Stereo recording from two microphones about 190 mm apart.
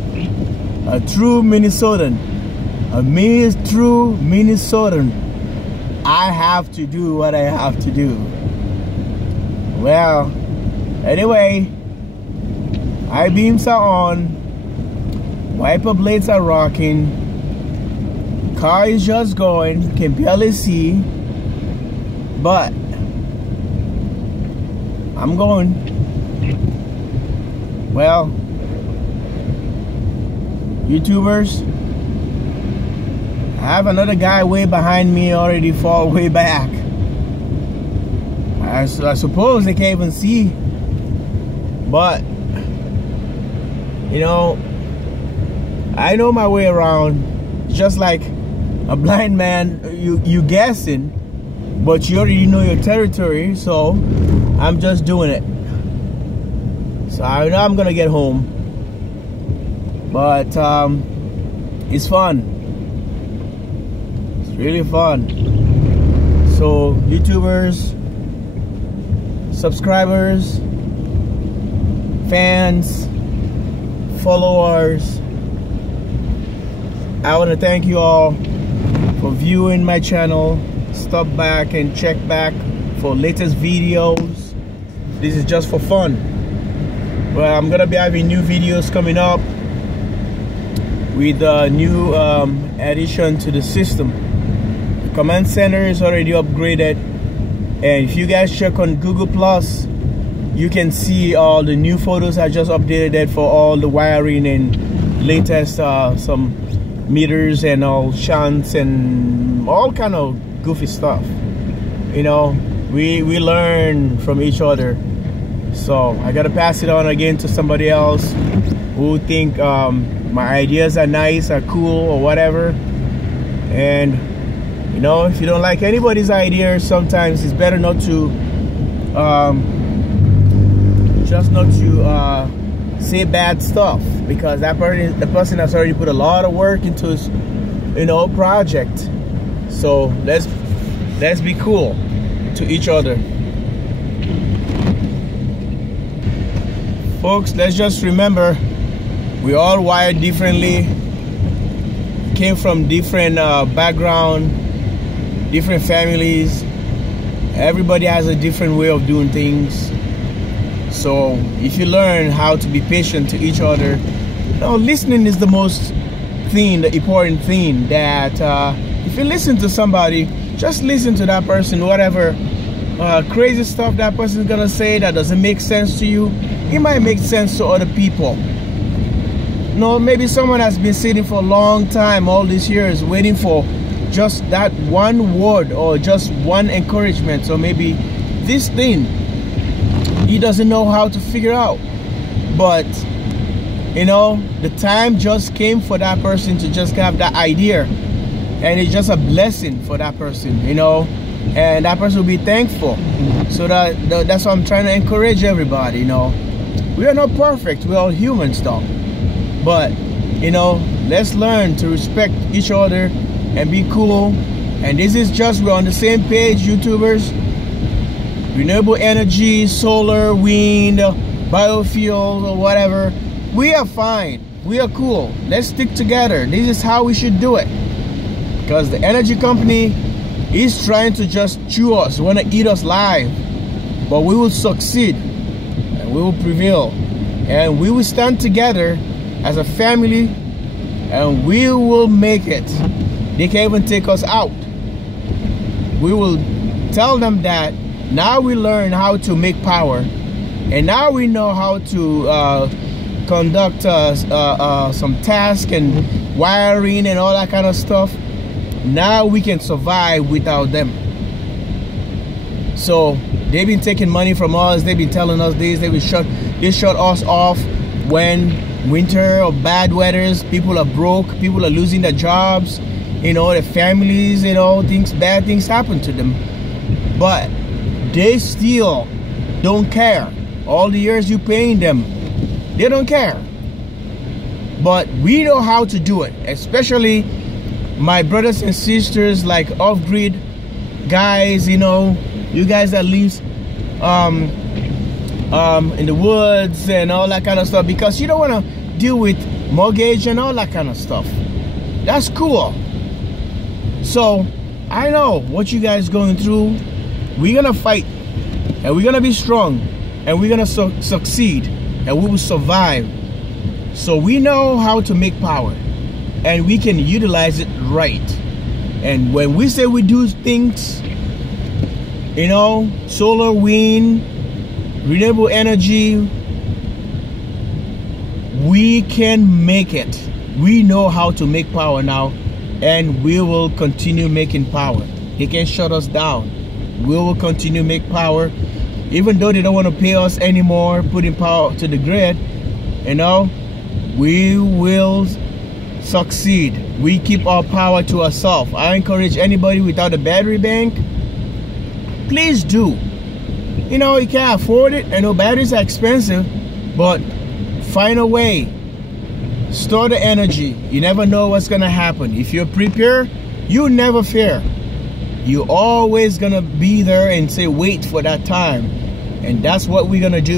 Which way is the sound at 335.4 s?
10° left (ahead or behind).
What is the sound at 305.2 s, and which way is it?
Speech, 10° left (ahead or behind).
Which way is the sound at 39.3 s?
25° left (ahead or behind).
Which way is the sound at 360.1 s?
10° left (ahead or behind).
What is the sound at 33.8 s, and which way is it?
Speech, 20° left (ahead or behind).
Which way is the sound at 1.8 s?
10° left (ahead or behind).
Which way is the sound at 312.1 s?
10° left (ahead or behind).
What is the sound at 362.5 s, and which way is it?
Speech, 15° left (ahead or behind).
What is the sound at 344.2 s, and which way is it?
Speech, 15° left (ahead or behind).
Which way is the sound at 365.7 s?
15° left (ahead or behind).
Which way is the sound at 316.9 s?
10° left (ahead or behind).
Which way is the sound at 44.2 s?
15° left (ahead or behind).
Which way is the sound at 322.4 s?
15° left (ahead or behind).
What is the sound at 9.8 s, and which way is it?
Speech, 15° left (ahead or behind).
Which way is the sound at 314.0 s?
15° left (ahead or behind).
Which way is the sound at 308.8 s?
10° left (ahead or behind).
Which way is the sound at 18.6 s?
20° left (ahead or behind).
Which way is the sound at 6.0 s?
15° left (ahead or behind).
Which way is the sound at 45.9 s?
10° left (ahead or behind).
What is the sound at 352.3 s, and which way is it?
Speech, 15° left (ahead or behind).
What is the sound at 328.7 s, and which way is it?
Speech, 10° left (ahead or behind).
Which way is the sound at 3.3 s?
15° left (ahead or behind).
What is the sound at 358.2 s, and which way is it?
Speech, 15° left (ahead or behind).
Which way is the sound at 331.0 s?
10° left (ahead or behind).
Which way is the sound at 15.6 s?
15° left (ahead or behind).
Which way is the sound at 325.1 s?
10° left (ahead or behind).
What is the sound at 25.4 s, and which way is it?
Speech, 25° left (ahead or behind).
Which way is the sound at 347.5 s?
10° left (ahead or behind).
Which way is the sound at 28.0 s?
20° left (ahead or behind).